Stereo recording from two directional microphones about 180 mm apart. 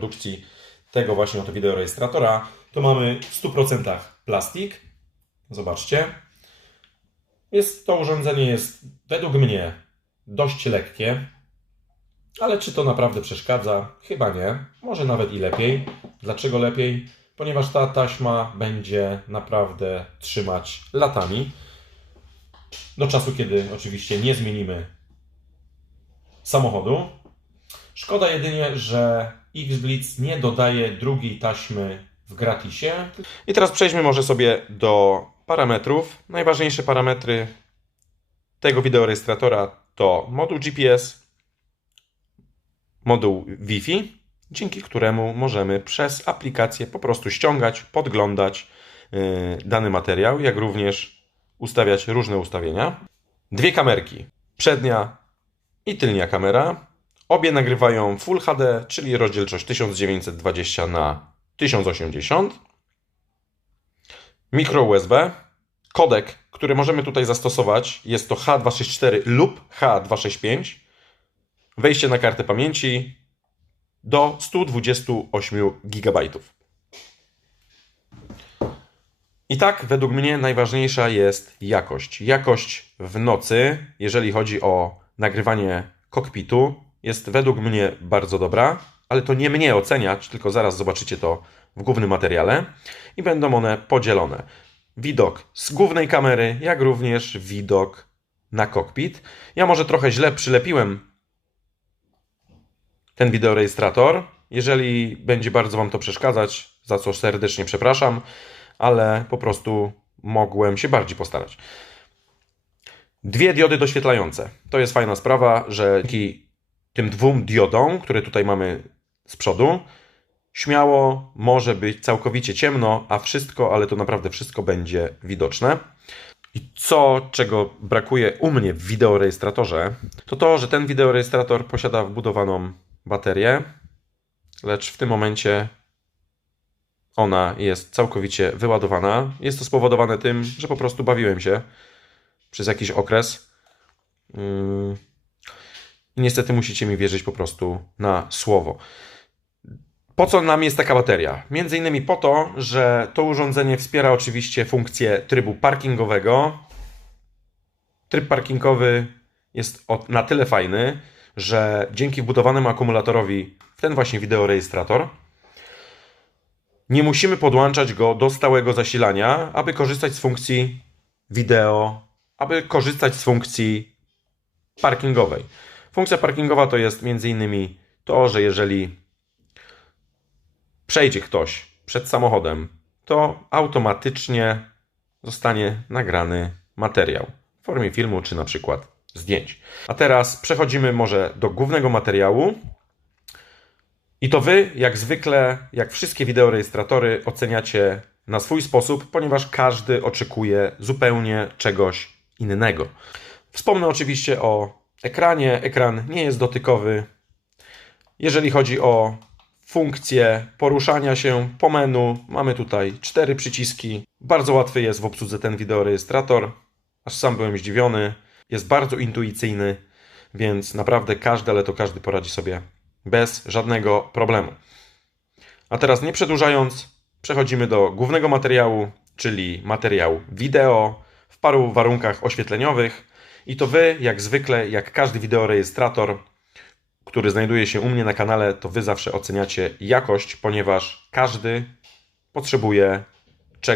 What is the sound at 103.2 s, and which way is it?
Speech, centre (ahead or behind).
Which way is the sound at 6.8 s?
35° right (ahead or behind).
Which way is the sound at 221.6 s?
Centre (ahead or behind).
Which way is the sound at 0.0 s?
30° right (ahead or behind).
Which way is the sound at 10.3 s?
40° right (ahead or behind).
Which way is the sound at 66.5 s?
Centre (ahead or behind).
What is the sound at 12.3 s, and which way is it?
Speech, 35° right (ahead or behind).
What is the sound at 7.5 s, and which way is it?
Speech, 40° right (ahead or behind).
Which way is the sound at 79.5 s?
15° left (ahead or behind).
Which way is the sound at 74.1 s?
Centre (ahead or behind).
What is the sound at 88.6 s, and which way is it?
Speech, 5° left (ahead or behind).